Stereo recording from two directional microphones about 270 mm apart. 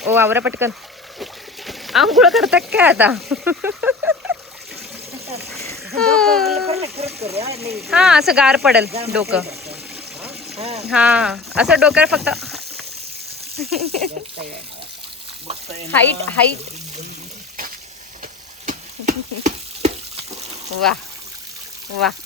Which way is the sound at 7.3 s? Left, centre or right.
Right.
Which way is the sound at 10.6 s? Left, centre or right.
Right.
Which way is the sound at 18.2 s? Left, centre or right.
Right.